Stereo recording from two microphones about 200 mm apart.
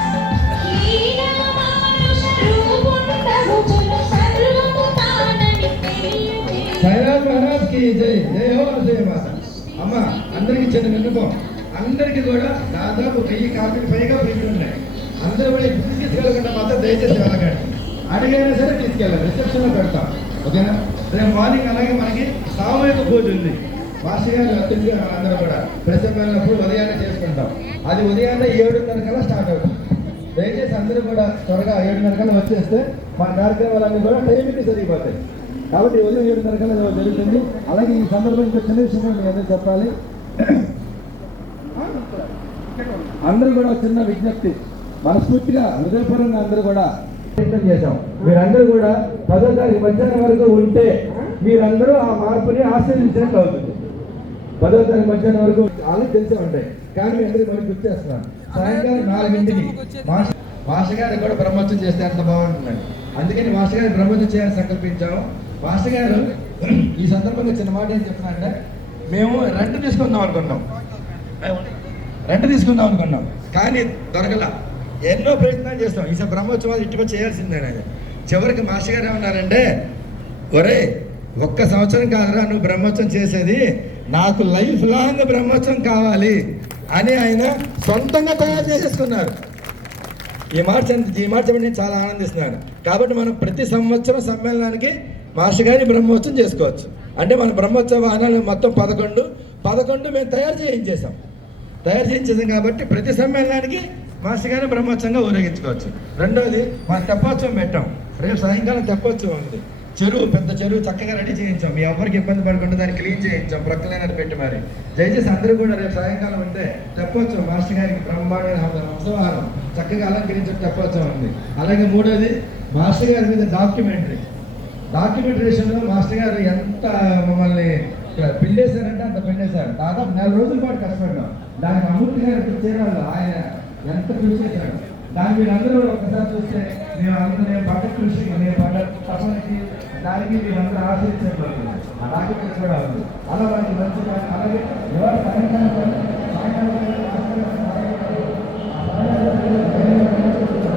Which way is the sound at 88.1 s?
20° right (ahead or behind).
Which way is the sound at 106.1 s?
15° right (ahead or behind).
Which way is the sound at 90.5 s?
30° right (ahead or behind).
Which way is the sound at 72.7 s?
25° left (ahead or behind).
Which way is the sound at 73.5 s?
60° left (ahead or behind).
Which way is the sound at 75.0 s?
35° left (ahead or behind).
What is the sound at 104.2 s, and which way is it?
A man's voice, 10° right (ahead or behind).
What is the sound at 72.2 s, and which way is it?
A man's voice, 10° left (ahead or behind).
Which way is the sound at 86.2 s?
55° right (ahead or behind).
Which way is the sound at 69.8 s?
25° right (ahead or behind).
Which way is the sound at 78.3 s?
55° right (ahead or behind).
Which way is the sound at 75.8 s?
10° right (ahead or behind).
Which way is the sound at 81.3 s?
55° right (ahead or behind).